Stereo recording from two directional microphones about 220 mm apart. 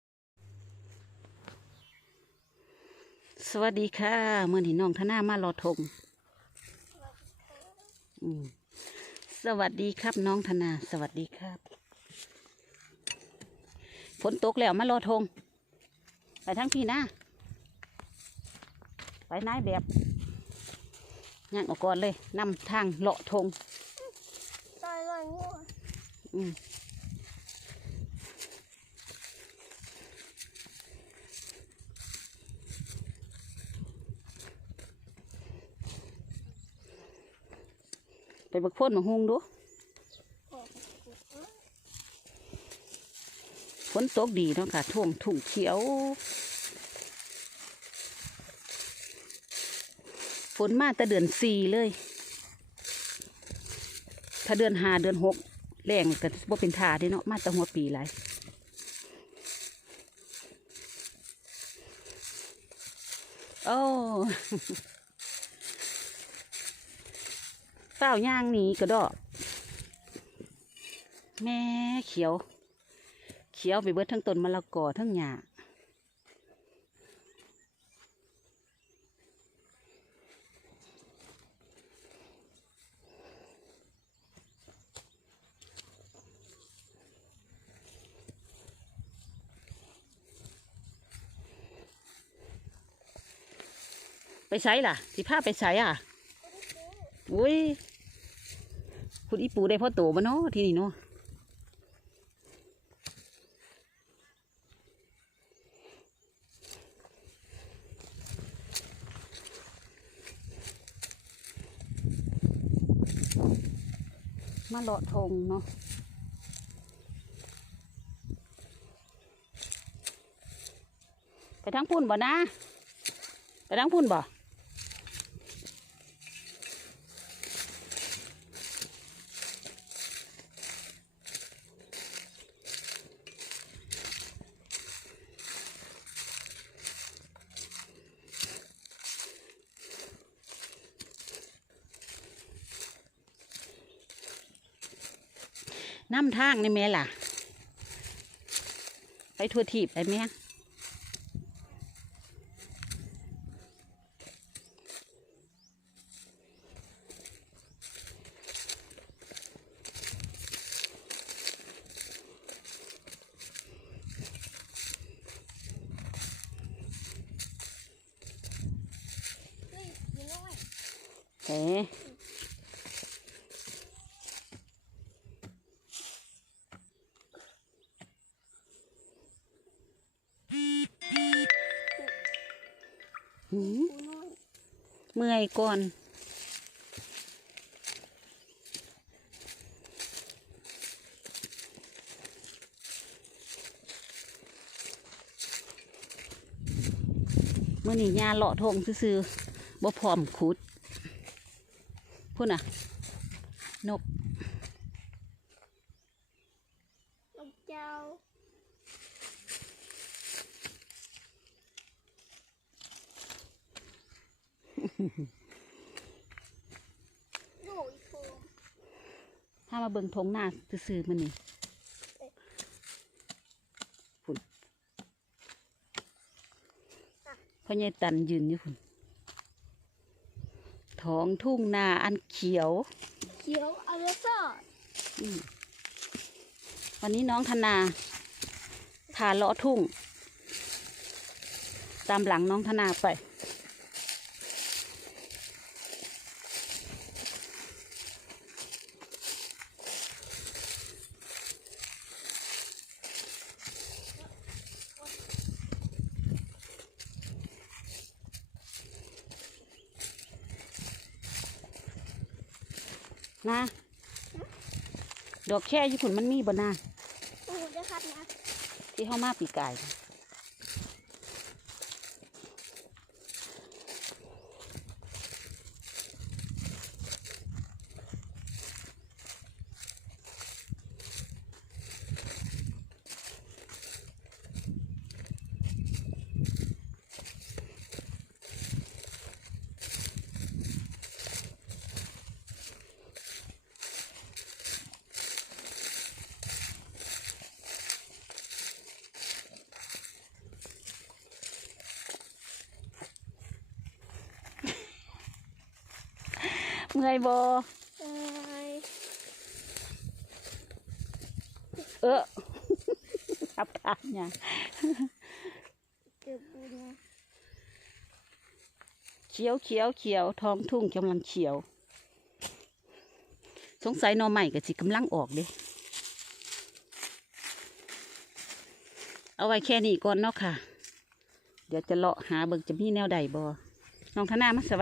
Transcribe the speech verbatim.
สวัสดีค่ะเมื่อนี้น้องธนามาลอทงสวัสดีครับน้องธนาสวัสดีครับฝนตกแล้วมารอทงไปทั้งพี่นะไปนายแบบย่างออกก่อนเลยนำทางเลาะทงตายลอยงัวอืมไปบักพ่นมาหุงดูฝนตกดีเนาะค่ะท่วงทุ่งเขียวฝนมาแต่เดือนสี่เลยถ้าเดือนห้าเดือนหกแรงก็บ่เป็นท่าเด้เนาะมาแต่หัวปีหลายโอ้เต้าย่างหนีกระดอกแม่เขียวเขียวไปเบิดทั้งต้นมะละกอทั้งหญ้าไปใช้ล่ะสิผ้าไปใช้อ่ะอุ้ยคุณอีปูได้พ่อโตมาเนาะที่นี่เนาะมาเลาะทงเนาะไปทั้งพุ่นบ่นะไปทั้งพุ่นบ่น้ำทางนี่แม่ล่ะไปทัวทีบไปแม่เฮ้ เมื่อยก่อนเมื่อนี่ยาเลาะทงซื่อๆบ่พร้อมขุดพูดน่ะนกนกเจ้าถ้ามาเบิ่งทงหน้าซื่อๆมันนี่ฝุ่นพ่อใหญ่ตันยืนอยู่ฝุ่นท้องทุ่งนาอันเขียวเขียวอเมซอนวันนี้น้องธนาพาเลาะทุ่งตามหลังน้องธนาไปนะดอกแค่ญี่ปุ่นมันมีบ่นาโอ้โหจะคัดนะที่เข้ามาปีกายเมื่อยบ่เออขับผ่านเนี่ยเขียวเขียวเขียวท้องทุ่งกำลังเขียวสงสัยหน่อใหม่กับสิกำลังออกดิเอาไว้แค่นี้ก่อนเนาะค่ะเดี๋ยวจะเลาะหาเบิ่งจะมีแนวใดบ่น้องธนามาสวัสดี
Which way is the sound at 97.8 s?
45° left (ahead or behind).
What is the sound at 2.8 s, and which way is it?
Speech, centre (ahead or behind).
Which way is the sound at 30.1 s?
50° left (ahead or behind).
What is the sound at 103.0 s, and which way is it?
Bird flight, 45° left (ahead or behind).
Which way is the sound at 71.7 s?
Centre (ahead or behind).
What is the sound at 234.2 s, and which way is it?
Speech, 20° left (ahead or behind).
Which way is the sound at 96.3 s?
45° left (ahead or behind).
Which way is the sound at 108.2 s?
45° left (ahead or behind).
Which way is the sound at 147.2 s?
50° left (ahead or behind).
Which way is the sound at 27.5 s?
45° left (ahead or behind).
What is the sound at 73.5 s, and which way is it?
Speech, 5° left (ahead or behind).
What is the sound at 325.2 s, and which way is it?
Crumpling, 30° left (ahead or behind).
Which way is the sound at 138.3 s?
45° left (ahead or behind).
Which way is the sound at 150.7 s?
45° left (ahead or behind).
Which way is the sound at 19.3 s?
10° left (ahead or behind).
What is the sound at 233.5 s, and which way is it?
Speech, 35° left (ahead or behind).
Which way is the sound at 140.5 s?
45° left (ahead or behind).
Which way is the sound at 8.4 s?
50° left (ahead or behind).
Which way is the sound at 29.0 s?
50° left (ahead or behind).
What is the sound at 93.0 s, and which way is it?
Roaring cats, 45° left (ahead or behind).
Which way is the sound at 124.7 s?
45° left (ahead or behind).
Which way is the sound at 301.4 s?
45° left (ahead or behind).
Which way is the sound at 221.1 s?
20° left (ahead or behind).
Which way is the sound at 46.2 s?
50° left (ahead or behind).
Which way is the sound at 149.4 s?
5° left (ahead or behind).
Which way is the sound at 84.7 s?
40° left (ahead or behind).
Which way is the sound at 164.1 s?
50° left (ahead or behind).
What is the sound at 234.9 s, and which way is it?
Crumpling, 40° left (ahead or behind).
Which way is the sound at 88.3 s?
45° left (ahead or behind).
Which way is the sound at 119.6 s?
50° left (ahead or behind).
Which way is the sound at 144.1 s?
50° left (ahead or behind).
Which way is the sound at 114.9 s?
15° left (ahead or behind).